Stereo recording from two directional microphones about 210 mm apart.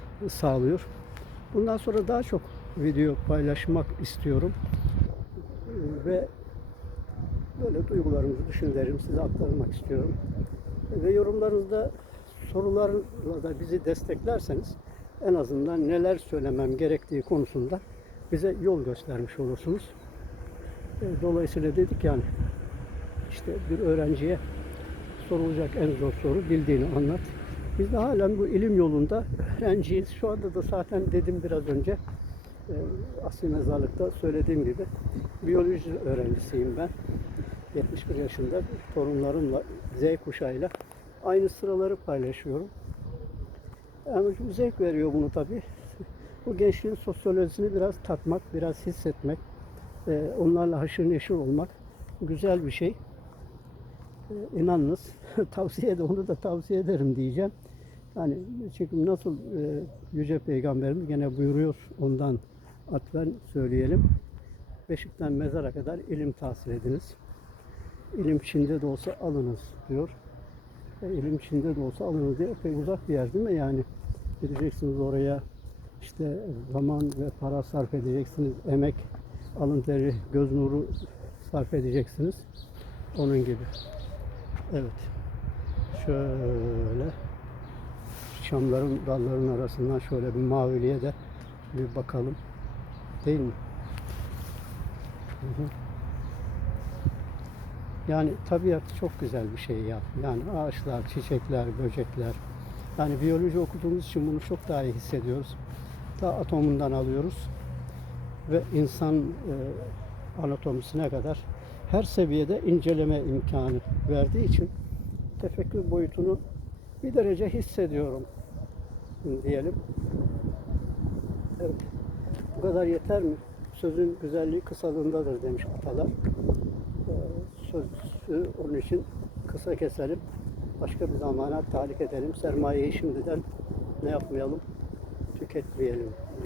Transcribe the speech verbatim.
sağlıyor. Bundan sonra daha çok video paylaşmak istiyorum. Ve böyle duygularımızı, düşüncelerimi size aktarmak istiyorum. Ve yorumlarınızda sorularla da bizi desteklerseniz en azından neler söylemem gerektiği konusunda bize yol göstermiş olursunuz. Dolayısıyla dedik yani işte bir öğrenciye sorulacak en zor soru bildiğini anlat. Biz de halen bu ilim yolunda öğrenciyiz. Şu anda da zaten dedim biraz önce Asli Mezarlık'ta söylediğim gibi biyoloji öğrencisiyim ben. yetmiş bir yaşında torunlarımla, Z kuşağıyla aynı sıraları paylaşıyorum. Yani zevk veriyor bunu tabii. Bu gençliğin sosyolojisini biraz tatmak, biraz hissetmek, onlarla haşır neşir olmak güzel bir şey. İnanınız, tavsiye de onu da tavsiye ederim diyeceğim. Yani çünkü nasıl e, Yüce Peygamberimiz gene buyuruyor, ondan atfen söyleyelim. Beşikten mezara kadar ilim tahsil ediniz. İlim Çin'de de olsa alınız diyor. E, ilim Çin'de de olsa alınız diye epey uzak bir yer değil mi? Yani gideceksiniz oraya, işte zaman ve para sarf edeceksiniz, emek, alın teri, göz nuru sarf edeceksiniz. Onun gibi. Evet. Şöyle çamların dallarının arasından şöyle bir maviliğe de bir bakalım. Değil mi? Hı hı. Yani tabiat çok güzel bir şey ya. Yani ağaçlar, çiçekler, böcekler. Yani biyoloji okuduğumuz için bunu çok daha iyi hissediyoruz. Ta atomundan alıyoruz. Ve insan e, anatomisine kadar her seviyede inceleme imkanı verdiği için tefekkür boyutunu bir derece hissediyorum diyelim. Evet. Bu kadar yeter mi? Sözün güzelliği kısalığındadır demiş atalar. Sözü onun için kısa keselim. Başka bir zamana tahrik edelim. Sermayeyi şimdiden ne yapmayalım? Tüketmeyelim.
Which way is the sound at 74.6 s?
25° right (ahead or behind).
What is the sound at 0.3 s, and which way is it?
Speech, 5° right (ahead or behind).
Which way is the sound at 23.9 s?
5° left (ahead or behind).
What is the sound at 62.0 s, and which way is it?
Speech, 25° left (ahead or behind).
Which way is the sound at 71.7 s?
Centre (ahead or behind).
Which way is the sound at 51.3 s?
20° left (ahead or behind).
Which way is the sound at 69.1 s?
15° left (ahead or behind).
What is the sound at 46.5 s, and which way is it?
Speech, 15° right (ahead or behind).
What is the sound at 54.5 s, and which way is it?
Speech, 10° right (ahead or behind).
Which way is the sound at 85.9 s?
Centre (ahead or behind).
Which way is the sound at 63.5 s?
10° left (ahead or behind).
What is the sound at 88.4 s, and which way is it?
Speech, 10° right (ahead or behind).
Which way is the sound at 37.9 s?
15° left (ahead or behind).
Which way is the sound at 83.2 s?
15° left (ahead or behind).